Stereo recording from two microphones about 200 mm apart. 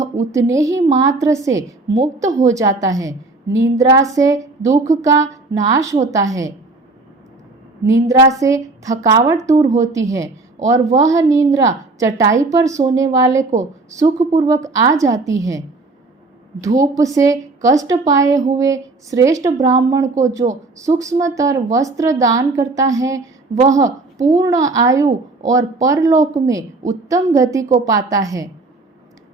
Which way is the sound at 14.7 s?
15° right (ahead or behind).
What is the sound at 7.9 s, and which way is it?
A woman's voice, 15° right (ahead or behind).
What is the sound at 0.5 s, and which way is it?
A woman's voice, 15° right (ahead or behind).